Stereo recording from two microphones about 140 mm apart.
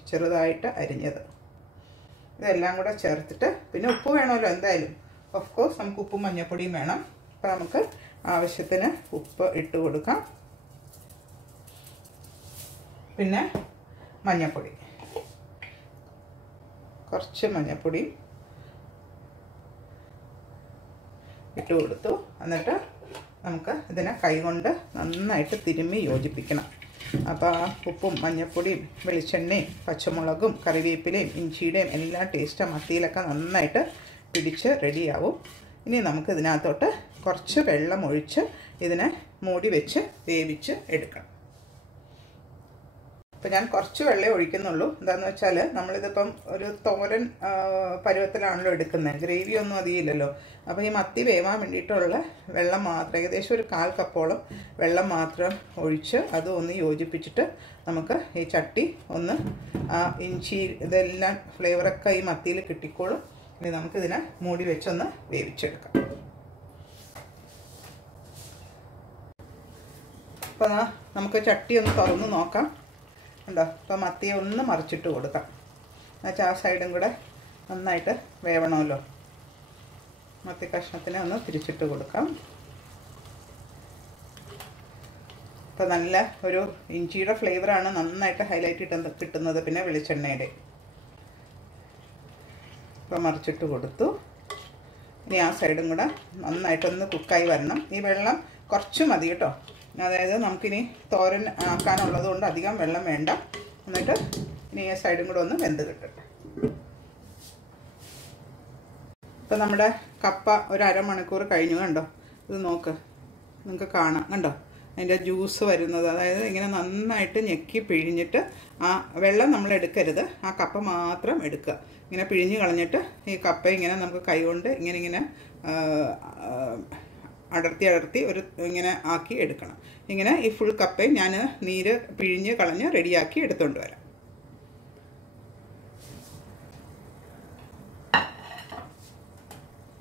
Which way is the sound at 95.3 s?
35° left (ahead or behind).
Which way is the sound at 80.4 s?
35° left (ahead or behind).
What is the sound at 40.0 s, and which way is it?
Speech, 50° left (ahead or behind).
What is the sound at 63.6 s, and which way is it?
Speech, 10° left (ahead or behind).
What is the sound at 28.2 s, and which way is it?
Speech, 35° left (ahead or behind).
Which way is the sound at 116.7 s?
45° left (ahead or behind).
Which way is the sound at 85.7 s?
35° left (ahead or behind).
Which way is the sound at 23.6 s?
15° left (ahead or behind).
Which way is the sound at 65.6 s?
45° left (ahead or behind).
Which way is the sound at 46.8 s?
15° left (ahead or behind).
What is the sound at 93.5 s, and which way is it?
Speech, 35° left (ahead or behind).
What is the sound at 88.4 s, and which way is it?
Speech, 40° left (ahead or behind).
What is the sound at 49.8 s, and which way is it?
Speech, 35° left (ahead or behind).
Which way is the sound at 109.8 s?
35° left (ahead or behind).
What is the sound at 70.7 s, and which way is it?
Speech, 25° left (ahead or behind).